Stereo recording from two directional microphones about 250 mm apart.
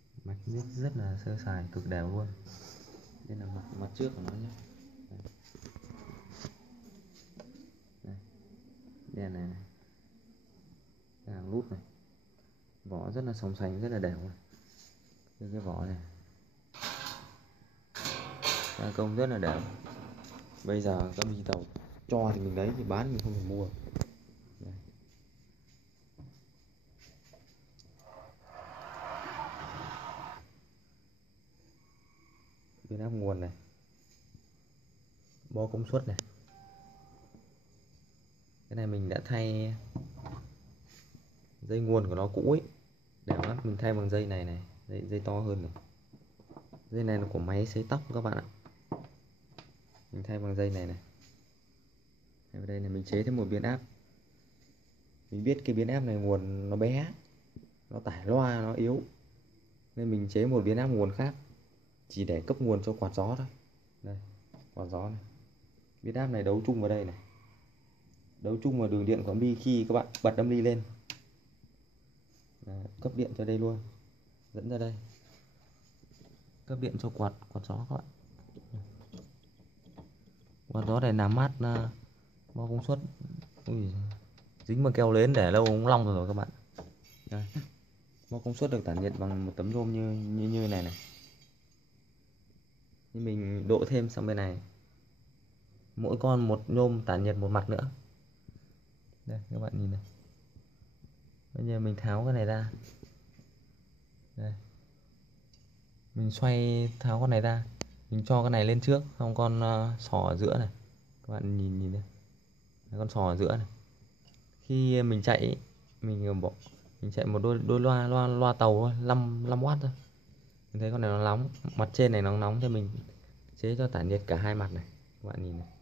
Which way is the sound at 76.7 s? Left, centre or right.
Centre.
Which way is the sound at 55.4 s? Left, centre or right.
Centre.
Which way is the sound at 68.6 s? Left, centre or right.
Centre.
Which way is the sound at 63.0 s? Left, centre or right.
Centre.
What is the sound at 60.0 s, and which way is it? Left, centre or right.
Speech, centre.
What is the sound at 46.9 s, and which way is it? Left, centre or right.
Speech, centre.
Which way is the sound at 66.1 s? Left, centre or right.
Centre.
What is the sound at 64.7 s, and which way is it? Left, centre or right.
Speech, centre.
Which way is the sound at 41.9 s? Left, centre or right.
Centre.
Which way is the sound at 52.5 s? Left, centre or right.
Centre.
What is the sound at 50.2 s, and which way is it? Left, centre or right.
Speech, centre.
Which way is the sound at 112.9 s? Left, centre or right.
Centre.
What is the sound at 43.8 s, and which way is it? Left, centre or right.
Speech, centre.